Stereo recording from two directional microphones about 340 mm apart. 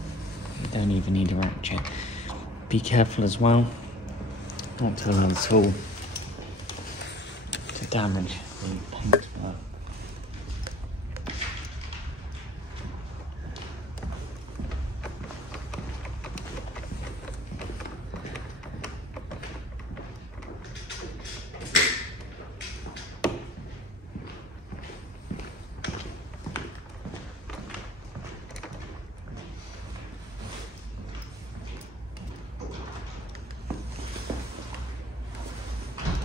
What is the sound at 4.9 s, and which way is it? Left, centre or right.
Speech, left.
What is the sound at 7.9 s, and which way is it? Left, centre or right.
Speech, centre.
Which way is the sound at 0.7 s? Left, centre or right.
Centre.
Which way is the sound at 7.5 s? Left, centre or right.
Left.